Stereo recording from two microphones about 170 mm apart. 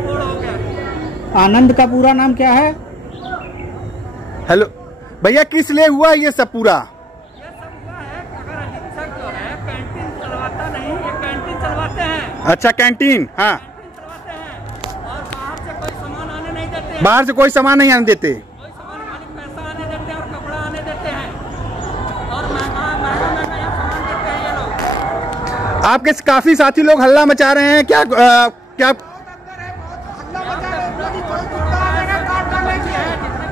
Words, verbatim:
आनंद का पूरा नाम क्या है? हेलो भैया, किस लिए हुआ ये सब पूरा? ये सब हुआ है, अगर अधीक्षक जो है कैंटीन चलवाता नहीं, ये कैंटीन चलवाते हैं। अच्छा, कैंटीन, हाँ, कैंटीन चलवाते हैं और बाहर से कोई सामान आने नहीं देते। बाहर से कोई सामान नहीं आने देते, कोई सामान खाली पैसा आने देते हैं और कपड़ा आने देते हैं और महंगा महंगा महंगा यहाँ सामान देते हैं ये लोग। आपके काफी साथी लोग हल्ला मचा रहे हैं, क्या आ, क्या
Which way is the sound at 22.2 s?
Centre (ahead or behind).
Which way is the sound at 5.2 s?
20° left (ahead or behind).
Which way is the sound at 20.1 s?
Centre (ahead or behind).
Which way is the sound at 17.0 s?
15° right (ahead or behind).